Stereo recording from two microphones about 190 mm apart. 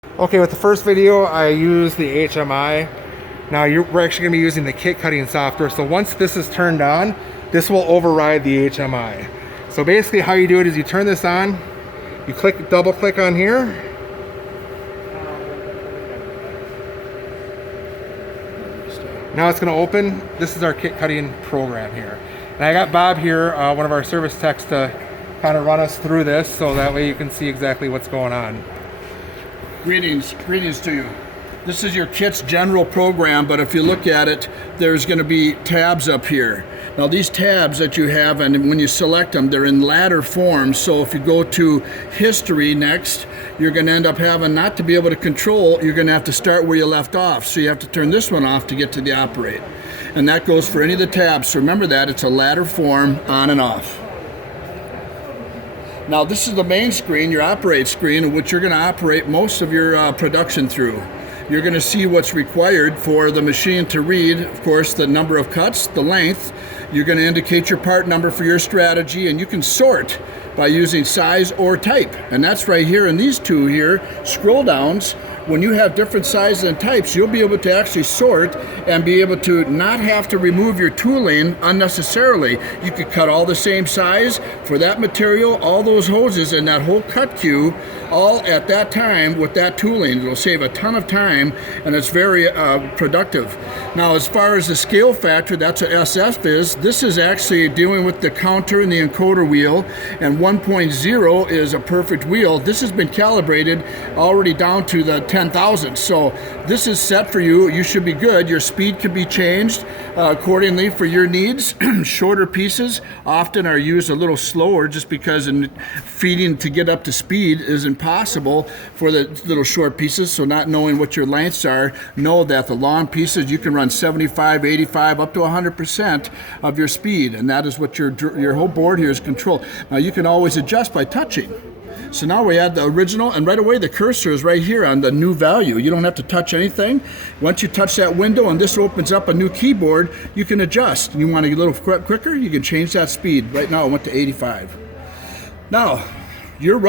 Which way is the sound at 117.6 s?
60° right (ahead or behind).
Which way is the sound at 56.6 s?
50° right (ahead or behind).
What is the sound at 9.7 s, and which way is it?
Speech, 5° right (ahead or behind).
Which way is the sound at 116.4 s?
90° right.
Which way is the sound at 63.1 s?
55° right (ahead or behind).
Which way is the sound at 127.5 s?
60° right (ahead or behind).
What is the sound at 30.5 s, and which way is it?
Speech, 15° right (ahead or behind).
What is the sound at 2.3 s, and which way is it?
Speech, 5° right (ahead or behind).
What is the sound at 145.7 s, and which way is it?
Speech, 55° right (ahead or behind).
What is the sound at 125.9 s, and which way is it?
Speech, 60° right (ahead or behind).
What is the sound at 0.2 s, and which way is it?
Speech, 5° left (ahead or behind).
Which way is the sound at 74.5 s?
50° right (ahead or behind).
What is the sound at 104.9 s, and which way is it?
Speech, 60° right (ahead or behind).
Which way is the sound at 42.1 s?
55° right (ahead or behind).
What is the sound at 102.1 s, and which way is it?
Speech, 65° right (ahead or behind).